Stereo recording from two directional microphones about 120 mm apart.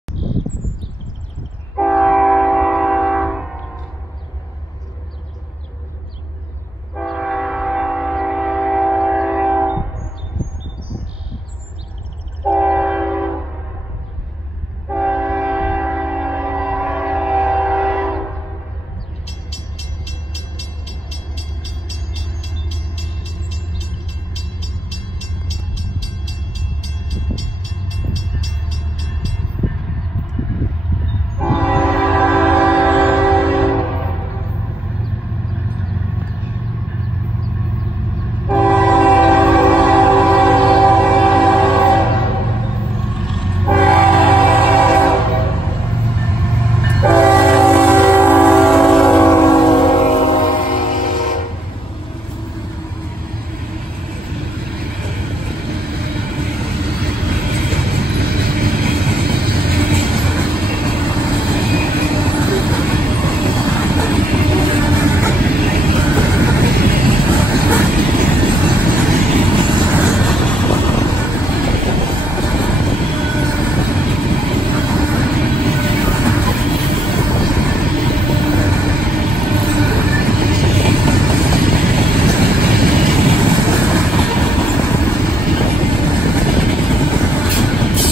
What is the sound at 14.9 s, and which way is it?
Train, 10° right (ahead or behind).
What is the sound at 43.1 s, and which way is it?
Vehicle, centre (ahead or behind).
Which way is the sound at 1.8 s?
5° right (ahead or behind).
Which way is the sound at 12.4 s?
10° right (ahead or behind).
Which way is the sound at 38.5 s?
15° right (ahead or behind).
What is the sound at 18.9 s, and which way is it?
Train, 60° left (ahead or behind).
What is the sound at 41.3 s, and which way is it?
Train, 10° left (ahead or behind).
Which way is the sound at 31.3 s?
10° right (ahead or behind).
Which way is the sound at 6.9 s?
Centre (ahead or behind).